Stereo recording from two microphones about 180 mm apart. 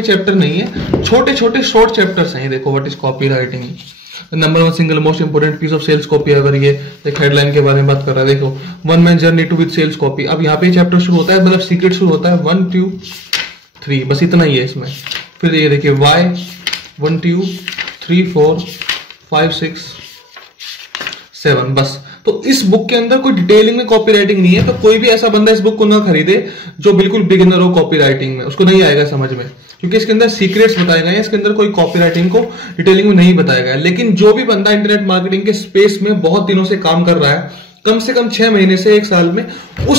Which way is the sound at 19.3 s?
70° right (ahead or behind).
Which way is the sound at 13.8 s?
70° right (ahead or behind).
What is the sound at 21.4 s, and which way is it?
A man's voice, 65° right (ahead or behind).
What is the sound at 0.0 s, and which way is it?
A man's voice, 70° right (ahead or behind).